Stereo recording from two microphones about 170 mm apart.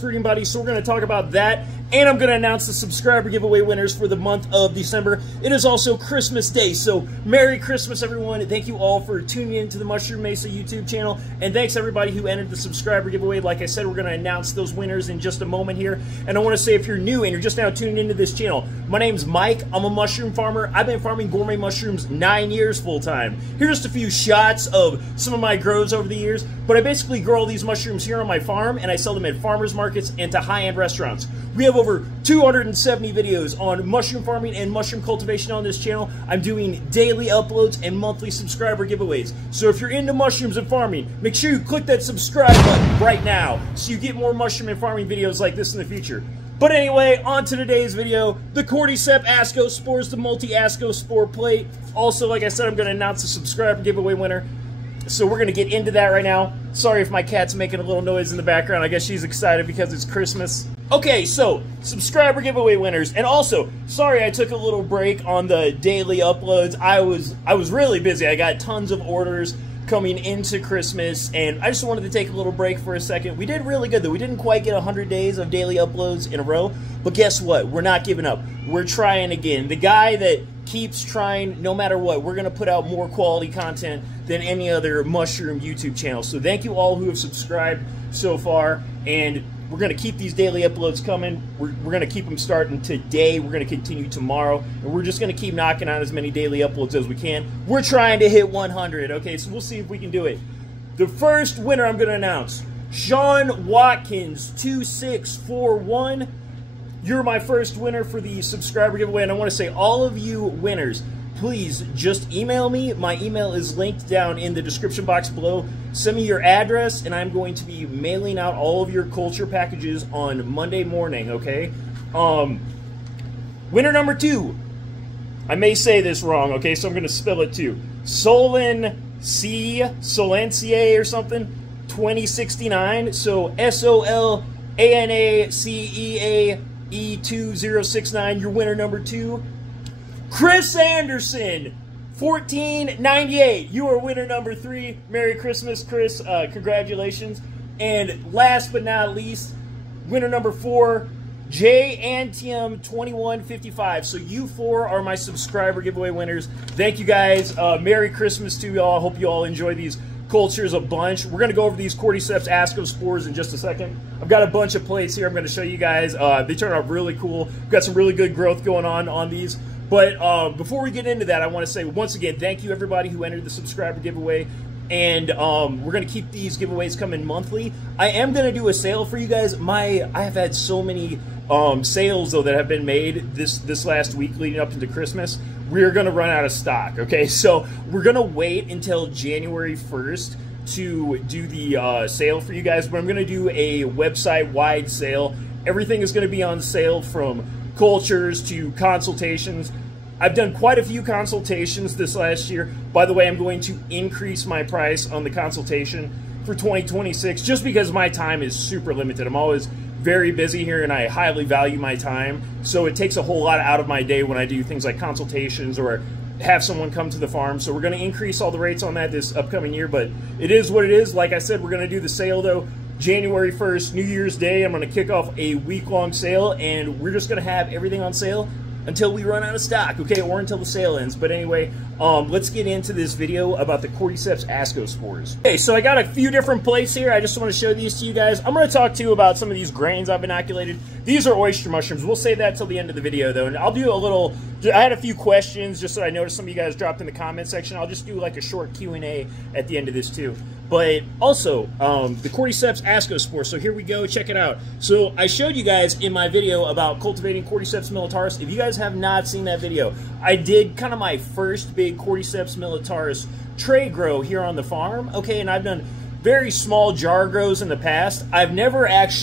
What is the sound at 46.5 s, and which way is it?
A man's voice, centre (ahead or behind).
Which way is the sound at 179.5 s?
10° right (ahead or behind).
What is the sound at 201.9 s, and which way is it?
Speech, 5° right (ahead or behind).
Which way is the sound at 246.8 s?
5° right (ahead or behind).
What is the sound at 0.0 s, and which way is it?
Speech, 25° right (ahead or behind).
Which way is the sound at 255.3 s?
35° right (ahead or behind).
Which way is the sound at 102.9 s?
Centre (ahead or behind).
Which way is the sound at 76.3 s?
20° right (ahead or behind).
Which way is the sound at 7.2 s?
5° right (ahead or behind).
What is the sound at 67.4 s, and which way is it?
Speech, 5° right (ahead or behind).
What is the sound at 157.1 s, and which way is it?
A man's voice, 5° right (ahead or behind).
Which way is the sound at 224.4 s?
5° right (ahead or behind).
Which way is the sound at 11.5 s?
5° right (ahead or behind).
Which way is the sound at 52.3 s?
5° left (ahead or behind).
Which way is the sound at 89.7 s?
5° right (ahead or behind).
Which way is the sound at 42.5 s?
Centre (ahead or behind).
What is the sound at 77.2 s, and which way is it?
Speech, centre (ahead or behind).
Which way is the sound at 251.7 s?
30° right (ahead or behind).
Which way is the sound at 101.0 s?
10° right (ahead or behind).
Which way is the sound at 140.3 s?
5° right (ahead or behind).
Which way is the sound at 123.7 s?
5° right (ahead or behind).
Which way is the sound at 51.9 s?
5° right (ahead or behind).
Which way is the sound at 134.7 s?
5° right (ahead or behind).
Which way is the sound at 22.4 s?
5° right (ahead or behind).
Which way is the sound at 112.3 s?
5° right (ahead or behind).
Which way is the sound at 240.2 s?
Centre (ahead or behind).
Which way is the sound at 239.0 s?
10° left (ahead or behind).